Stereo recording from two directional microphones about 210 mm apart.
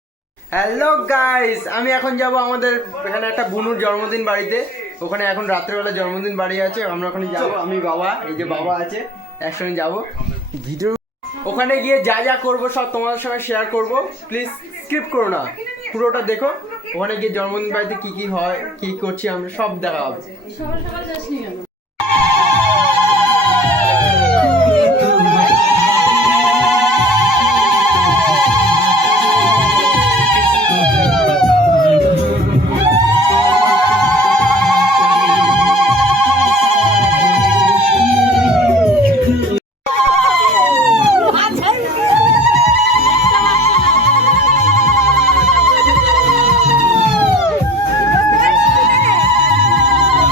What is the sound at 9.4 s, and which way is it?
Speech, 15° left (ahead or behind).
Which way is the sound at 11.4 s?
10° left (ahead or behind).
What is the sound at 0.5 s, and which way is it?
A man's voice, 10° left (ahead or behind).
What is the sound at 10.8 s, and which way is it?
Speech, 15° right (ahead or behind).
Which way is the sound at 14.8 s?
10° left (ahead or behind).